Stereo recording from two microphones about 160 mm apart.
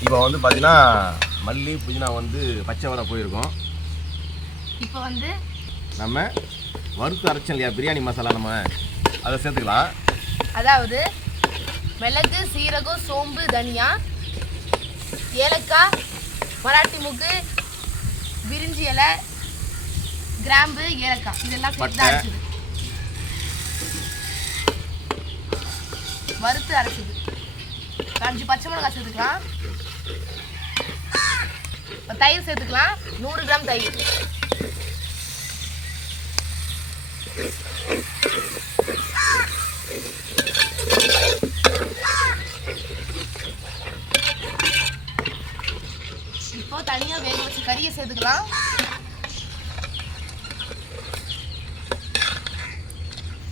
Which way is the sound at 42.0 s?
15° left (ahead or behind).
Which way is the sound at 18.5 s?
15° right (ahead or behind).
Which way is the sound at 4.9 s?
10° right (ahead or behind).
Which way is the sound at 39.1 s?
15° left (ahead or behind).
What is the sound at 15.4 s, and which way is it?
Speech, 20° right (ahead or behind).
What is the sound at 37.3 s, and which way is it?
Pig, 5° right (ahead or behind).